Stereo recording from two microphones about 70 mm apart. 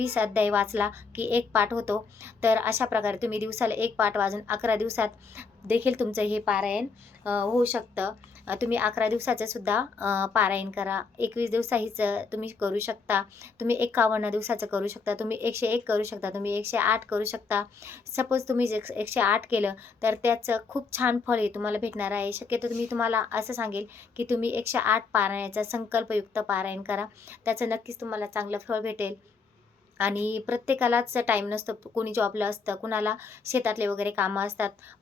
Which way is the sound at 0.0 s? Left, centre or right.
Right.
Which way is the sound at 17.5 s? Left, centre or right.
Right.